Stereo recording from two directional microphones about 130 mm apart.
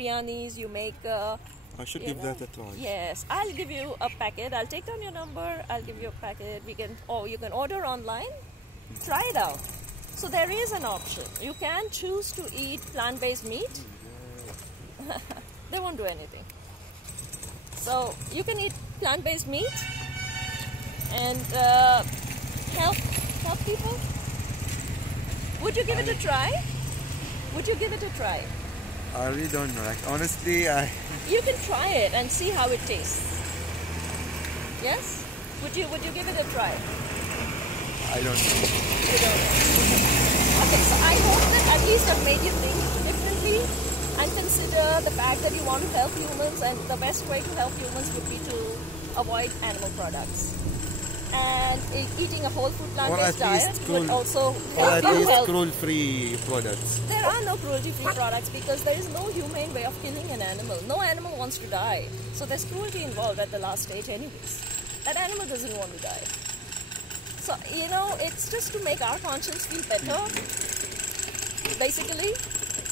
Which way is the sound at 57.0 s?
30° right (ahead or behind).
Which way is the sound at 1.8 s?
55° left (ahead or behind).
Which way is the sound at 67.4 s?
25° right (ahead or behind).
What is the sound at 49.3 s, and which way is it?
Speech, 25° right (ahead or behind).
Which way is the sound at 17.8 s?
35° right (ahead or behind).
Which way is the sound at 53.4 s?
20° right (ahead or behind).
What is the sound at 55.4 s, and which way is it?
Speech, 35° left (ahead or behind).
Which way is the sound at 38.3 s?
90° left.